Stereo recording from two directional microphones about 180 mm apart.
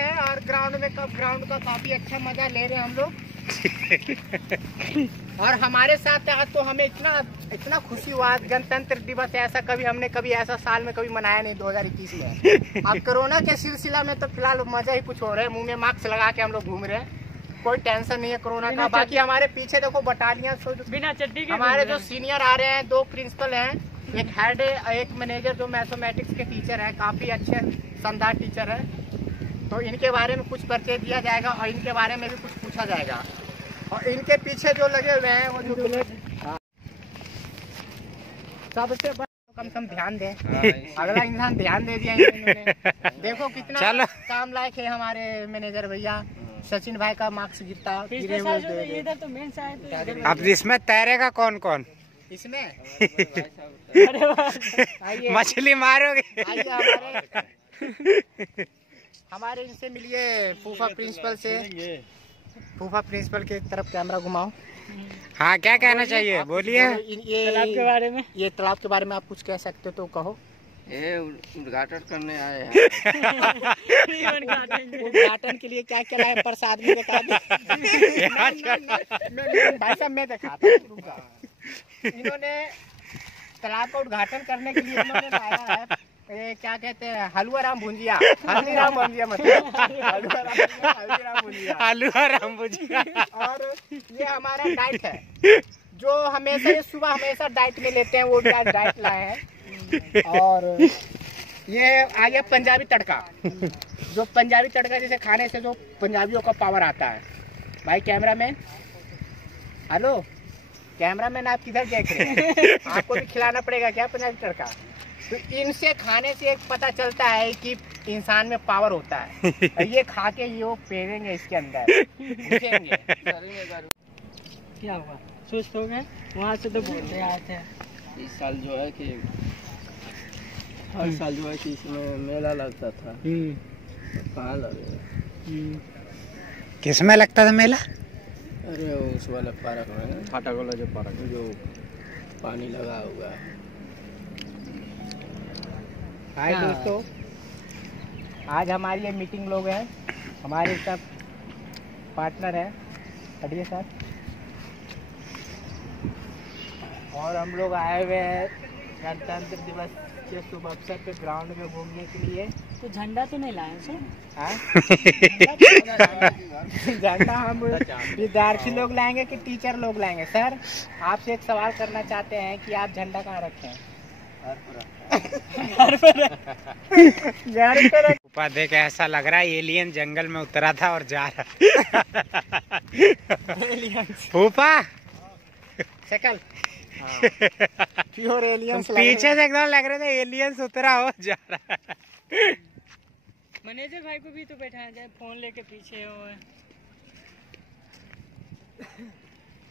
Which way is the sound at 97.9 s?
25° left (ahead or behind).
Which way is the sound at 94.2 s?
15° left (ahead or behind).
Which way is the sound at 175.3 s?
10° left (ahead or behind).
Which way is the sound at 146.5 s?
65° right (ahead or behind).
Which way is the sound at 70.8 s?
55° left (ahead or behind).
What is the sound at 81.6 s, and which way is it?
Speech, 5° left (ahead or behind).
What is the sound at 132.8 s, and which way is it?
Speech, 15° left (ahead or behind).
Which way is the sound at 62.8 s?
15° right (ahead or behind).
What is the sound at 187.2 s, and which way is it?
Speech, centre (ahead or behind).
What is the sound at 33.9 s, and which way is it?
Speech, 15° right (ahead or behind).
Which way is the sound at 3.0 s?
Centre (ahead or behind).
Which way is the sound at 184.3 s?
Centre (ahead or behind).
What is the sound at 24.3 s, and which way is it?
Speech, 5° right (ahead or behind).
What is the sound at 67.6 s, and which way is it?
A man's voice, 45° right (ahead or behind).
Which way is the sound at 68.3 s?
35° left (ahead or behind).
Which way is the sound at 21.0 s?
5° right (ahead or behind).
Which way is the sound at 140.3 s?
10° left (ahead or behind).